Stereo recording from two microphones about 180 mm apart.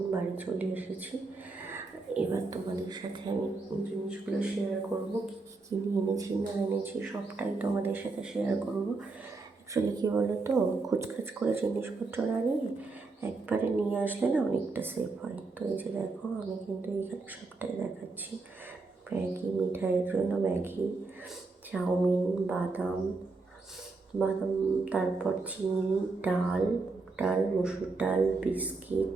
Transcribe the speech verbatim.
বাড়ি চলে এসেছি। এবার তোমাদের সাথে আমি জিনিসগুলো শেয়ার করব, কী কী কিনে এনেছি না এনেছি সবটাই তোমাদের সাথে শেয়ার করব। অ্যাকচুয়ালি কী বলো তো, খুচখাচ করে জিনিসপত্র আনিয়ে একবারে নিয়ে আসলে না অনেকটা সেফ হয়। তো এই যে দেখো, আমি কিন্তু এইখানে সবটাই দেখাচ্ছি। ম্যাগি, মিঠাইয়ের জন্য ম্যাগি, চাউমিন, বাদাম বাদাম তারপর চিনি, ডাল ডাল মুসুর ডাল, বিস্কিট,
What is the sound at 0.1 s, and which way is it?
Speech, 10° right (ahead or behind).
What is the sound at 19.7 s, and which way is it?
A man's voice, 10° right (ahead or behind).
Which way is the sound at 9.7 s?
15° right (ahead or behind).